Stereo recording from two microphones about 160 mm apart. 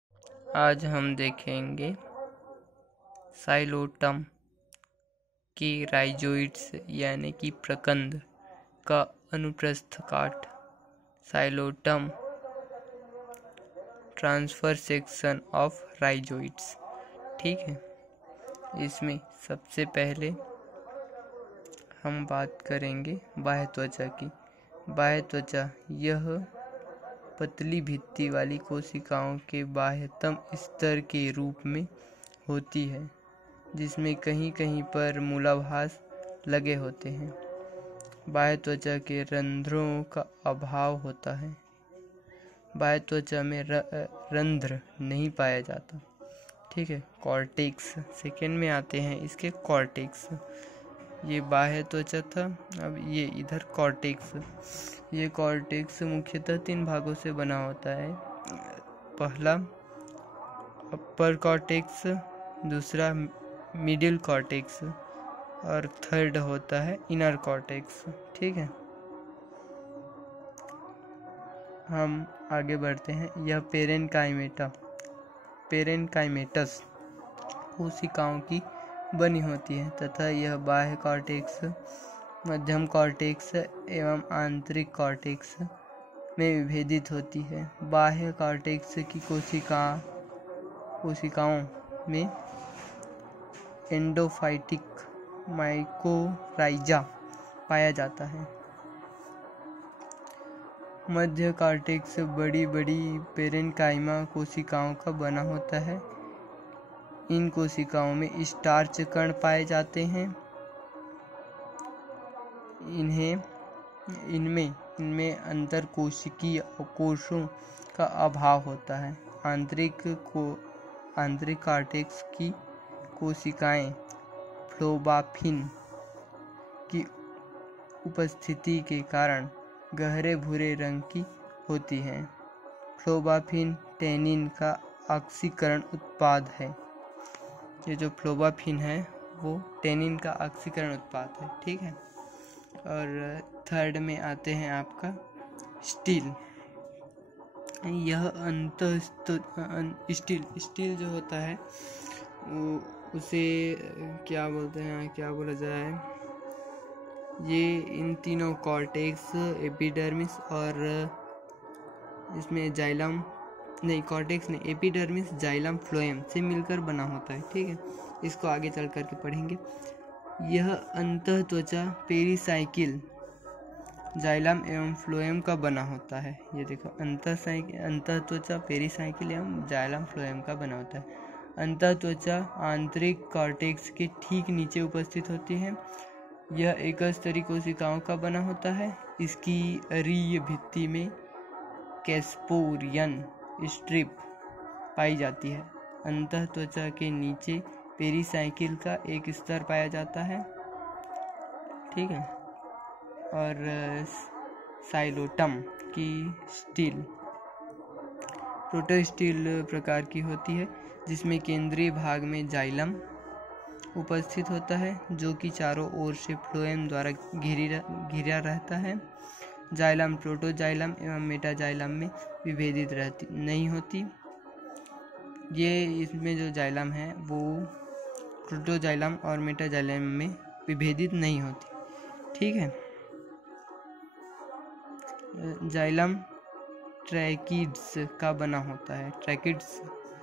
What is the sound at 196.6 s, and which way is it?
Speech, 10° left (ahead or behind).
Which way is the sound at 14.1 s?
Centre (ahead or behind).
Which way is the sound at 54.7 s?
20° left (ahead or behind).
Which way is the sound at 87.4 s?
20° left (ahead or behind).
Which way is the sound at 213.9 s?
5° left (ahead or behind).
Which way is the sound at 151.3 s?
10° left (ahead or behind).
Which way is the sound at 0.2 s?
5° left (ahead or behind).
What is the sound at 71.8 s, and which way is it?
A woman's voice, 20° left (ahead or behind).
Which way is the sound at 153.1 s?
5° right (ahead or behind).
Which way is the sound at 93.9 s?
25° left (ahead or behind).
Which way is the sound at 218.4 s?
5° left (ahead or behind).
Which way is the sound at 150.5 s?
30° left (ahead or behind).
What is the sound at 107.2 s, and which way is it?
Speech, 20° left (ahead or behind).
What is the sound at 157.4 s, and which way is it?
Speech, centre (ahead or behind).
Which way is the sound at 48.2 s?
10° left (ahead or behind).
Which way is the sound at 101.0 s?
25° left (ahead or behind).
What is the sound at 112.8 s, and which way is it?
Speech, 20° left (ahead or behind).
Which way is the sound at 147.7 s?
5° left (ahead or behind).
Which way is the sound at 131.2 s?
20° left (ahead or behind).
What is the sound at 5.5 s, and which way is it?
Speech, 5° left (ahead or behind).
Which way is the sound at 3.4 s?
5° left (ahead or behind).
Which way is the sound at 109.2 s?
20° left (ahead or behind).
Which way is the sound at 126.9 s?
20° left (ahead or behind).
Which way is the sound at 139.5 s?
10° left (ahead or behind).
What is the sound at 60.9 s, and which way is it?
Speech, 5° left (ahead or behind).